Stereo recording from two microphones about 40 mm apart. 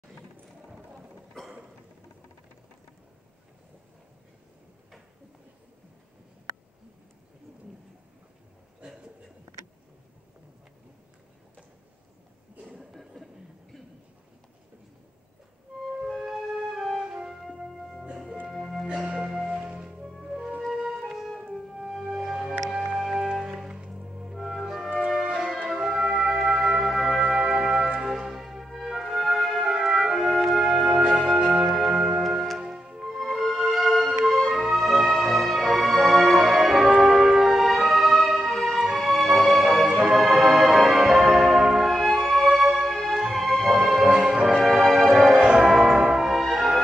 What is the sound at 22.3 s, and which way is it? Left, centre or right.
Music, centre.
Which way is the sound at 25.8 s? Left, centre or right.
Centre.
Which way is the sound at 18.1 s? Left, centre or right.
Centre.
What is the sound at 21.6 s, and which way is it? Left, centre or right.
Music, centre.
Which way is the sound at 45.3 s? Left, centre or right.
Centre.